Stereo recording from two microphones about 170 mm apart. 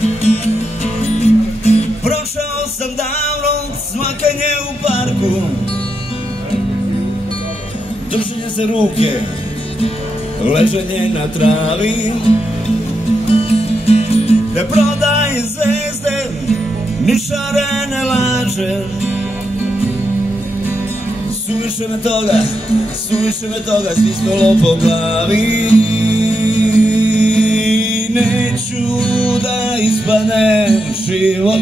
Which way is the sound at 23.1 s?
20° right (ahead or behind).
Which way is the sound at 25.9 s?
25° right (ahead or behind).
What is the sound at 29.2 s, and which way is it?
Music, 35° left (ahead or behind).